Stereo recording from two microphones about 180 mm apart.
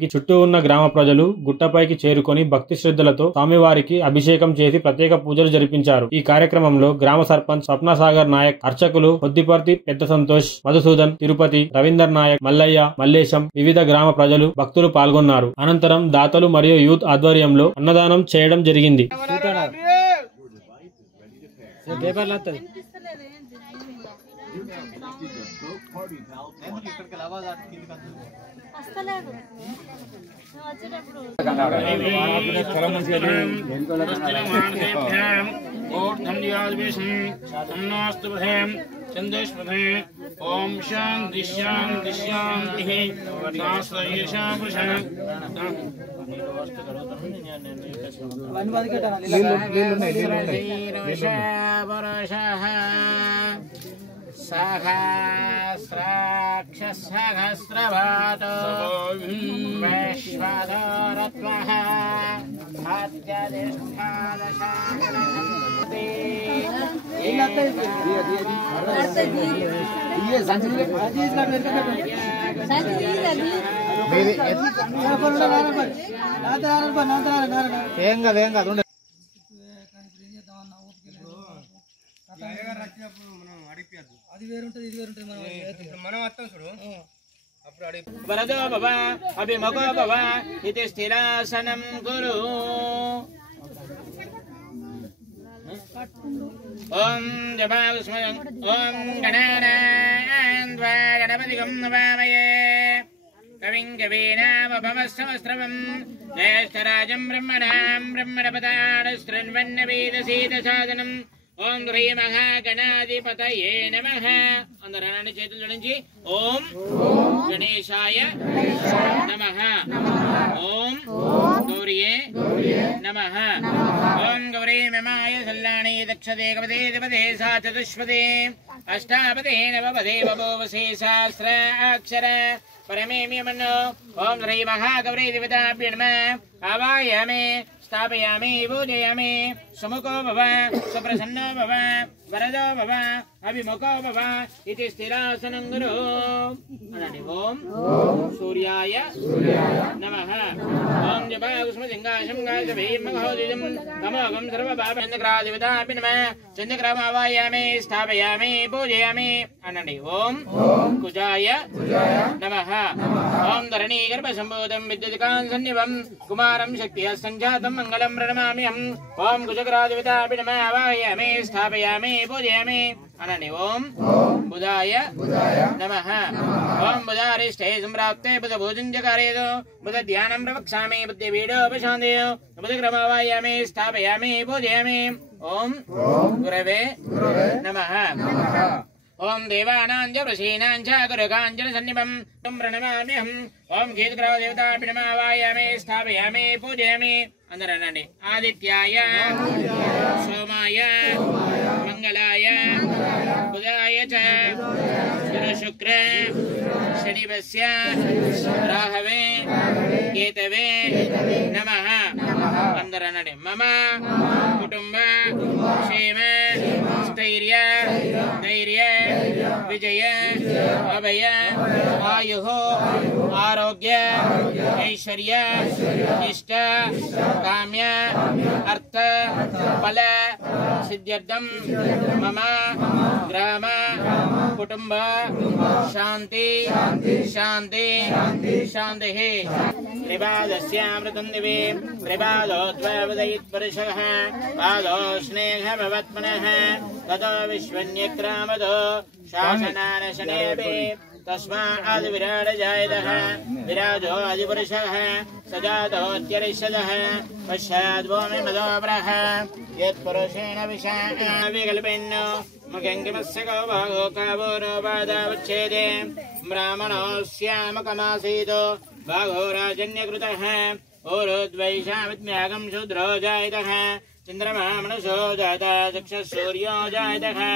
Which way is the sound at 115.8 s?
35° right (ahead or behind).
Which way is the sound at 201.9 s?
55° right (ahead or behind).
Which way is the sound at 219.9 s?
75° right (ahead or behind).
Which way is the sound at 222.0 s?
20° right (ahead or behind).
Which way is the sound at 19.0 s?
60° right (ahead or behind).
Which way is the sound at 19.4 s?
40° right (ahead or behind).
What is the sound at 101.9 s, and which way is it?
Music, 90° right.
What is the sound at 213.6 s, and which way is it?
Speech, 30° right (ahead or behind).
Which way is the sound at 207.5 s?
5° right (ahead or behind).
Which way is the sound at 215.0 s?
60° right (ahead or behind).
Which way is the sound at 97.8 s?
65° right (ahead or behind).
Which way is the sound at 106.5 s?
90° right.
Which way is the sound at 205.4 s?
45° right (ahead or behind).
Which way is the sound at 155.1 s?
15° right (ahead or behind).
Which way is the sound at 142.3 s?
65° left (ahead or behind).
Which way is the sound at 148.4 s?
40° left (ahead or behind).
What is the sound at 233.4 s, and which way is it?
Music, 15° right (ahead or behind).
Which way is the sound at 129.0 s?
40° right (ahead or behind).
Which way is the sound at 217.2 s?
80° right.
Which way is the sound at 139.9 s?
35° left (ahead or behind).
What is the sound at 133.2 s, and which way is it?
Speech, 10° right (ahead or behind).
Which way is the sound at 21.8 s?
45° right (ahead or behind).